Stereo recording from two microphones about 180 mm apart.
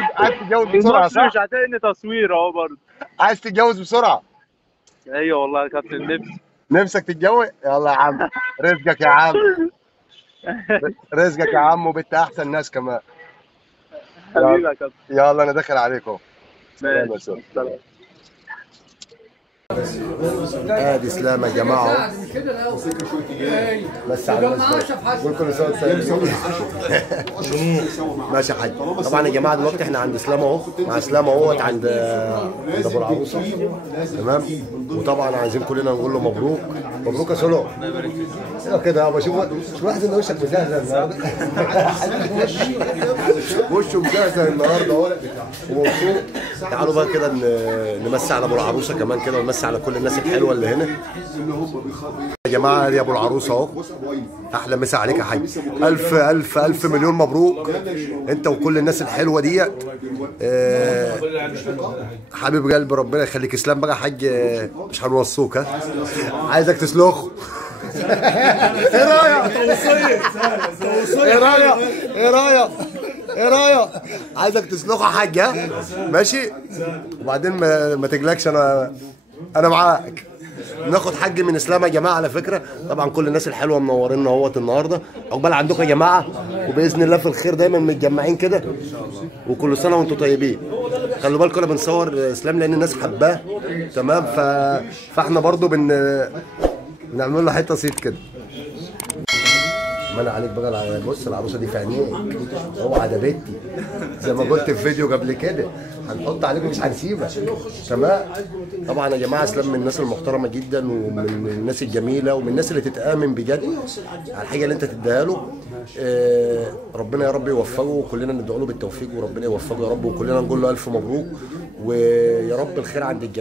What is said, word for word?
عايز تتجوز بسرعه صح؟ مش هتقني تصوير اهو برضه. عايز تتجوز بسرعه؟ ايوه والله يا كابتن نفسي. نفسك تتجوز؟ يلا يا عم رزقك يا عم. رزقك يا عم وبنت احسن ناس كمان. حبيبي يا كابتن. يلا انا داخل عليك اهو. سلام يا سلام. ادي اسلام يا جماعه بس على قول كل سنه ماشي يا حاج. طبعا يا جماعه دلوقتي احنا عند اسلام اهو، مع اسلام اهوت عند عند ابو العروسه تمام. وطبعا عايزين كلنا نقول له مبروك مبروك يا سلو. كده بشوف شوف واحد ان وشك مزهزه النهارده. وشه مزهزه النهارده اهو ومبسوط. تعالوا بقى كده نمسي على ابو العروسه كمان كده ونمسي على كل الناس الحلوه اللي هنا يا جماعه. ادي ابو العروسه اهو. احلى مسا عليك يا حاج. الف الف الف مليون مبروك انت وكل الناس الحلوه ديت. أه حبيب قلبي ربنا يخليك. اسلام بقى يا حاج مش هنوصوك ها، عايزك تسلخ. ايه رايك؟ ايه رايك؟ ايه رايك؟ ايه رايك؟ عايزك تسلخه يا حاج ها؟ ماشي؟ وبعدين ما, ما تقلقش انا انا معاك. ناخد حاج من اسلام يا جماعه على فكره. طبعا كل الناس الحلوه منورينا اهوت النهارده. عقبال عندكم يا جماعه وباذن الله في الخير دايما متجمعين كده وكل سنه وانتم طيبين. خلوا بالكم انا بنصور اسلام لان الناس حباه تمام. ف... فاحنا برضو بن بنعمل له حته صيت كده. مالي عليك بقى. بص العروسه دي في عينيك اوعى ده بنتي زي ما قلت في فيديو قبل كده. هنحط عليكم مش هنسيبك تمام. طبعا يا جماعه اسلام من الناس المحترمه جدا ومن الناس الجميله ومن الناس اللي تتامن بجد على الحاجه اللي انت تديها له. آه ربنا يا رب يوفقه وكلنا ندعو له بالتوفيق وربنا يوفقه يا رب وكلنا نقول له الف مبروك ويا رب الخير عند الجميع.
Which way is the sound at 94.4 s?
10° left (ahead or behind).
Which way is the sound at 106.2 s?
5° right (ahead or behind).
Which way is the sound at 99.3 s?
Centre (ahead or behind).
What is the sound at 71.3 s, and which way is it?
A man's voice, 35° left (ahead or behind).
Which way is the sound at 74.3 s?
30° left (ahead or behind).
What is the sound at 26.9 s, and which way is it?
Speech, 15° right (ahead or behind).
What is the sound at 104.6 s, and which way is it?
Speech, 10° right (ahead or behind).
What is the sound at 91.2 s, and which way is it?
A man's voice, 5° right (ahead or behind).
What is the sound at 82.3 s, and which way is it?
A man's voice, 5° left (ahead or behind).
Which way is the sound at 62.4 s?
5° left (ahead or behind).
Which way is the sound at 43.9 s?
20° right (ahead or behind).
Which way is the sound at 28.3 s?
10° right (ahead or behind).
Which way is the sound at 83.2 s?
Centre (ahead or behind).